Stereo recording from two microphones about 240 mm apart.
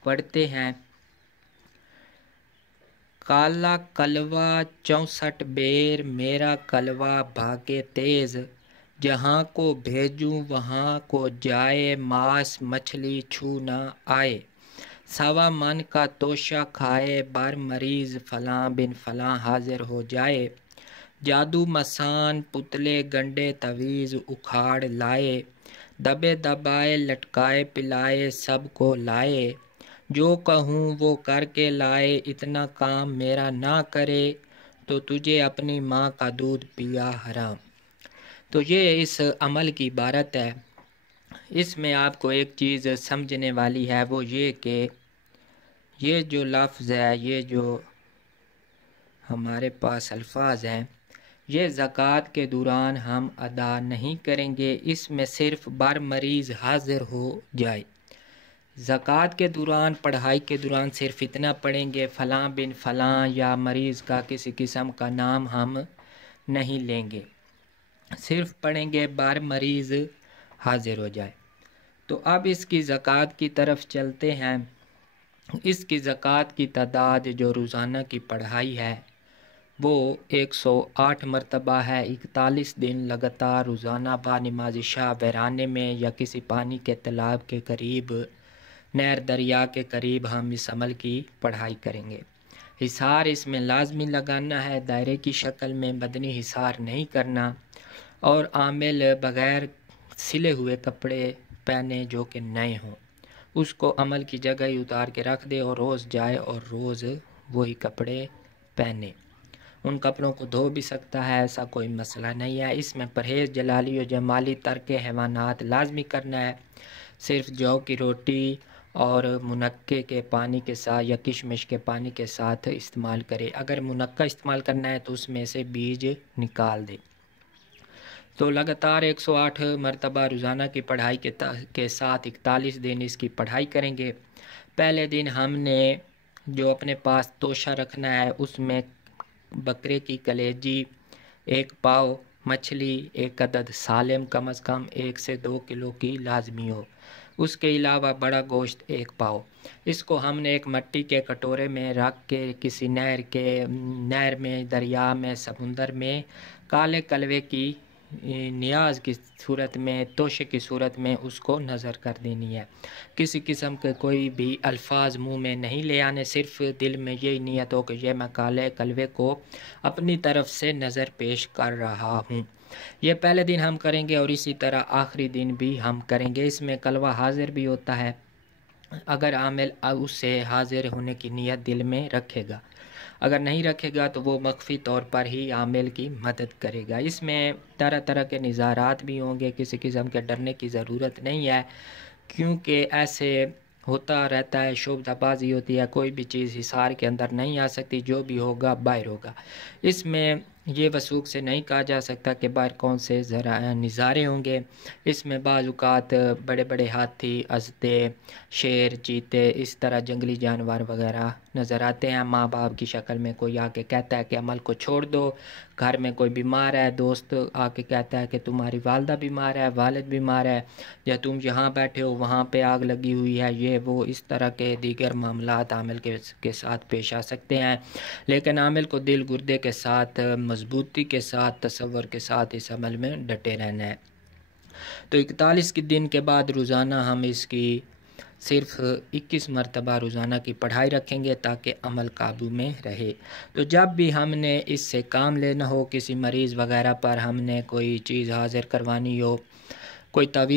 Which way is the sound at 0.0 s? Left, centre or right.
Left.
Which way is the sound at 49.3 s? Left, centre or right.
Left.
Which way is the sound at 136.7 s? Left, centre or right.
Left.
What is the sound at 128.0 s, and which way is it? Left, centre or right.
Speech, left.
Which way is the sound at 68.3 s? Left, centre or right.
Left.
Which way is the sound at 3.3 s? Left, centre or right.
Left.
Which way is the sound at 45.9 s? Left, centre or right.
Left.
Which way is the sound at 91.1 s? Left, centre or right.
Left.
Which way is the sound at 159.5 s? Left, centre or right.
Left.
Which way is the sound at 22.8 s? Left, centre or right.
Left.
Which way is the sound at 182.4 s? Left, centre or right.
Left.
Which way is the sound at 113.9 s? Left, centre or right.
Left.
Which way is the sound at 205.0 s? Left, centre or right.
Left.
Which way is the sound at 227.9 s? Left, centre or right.
Left.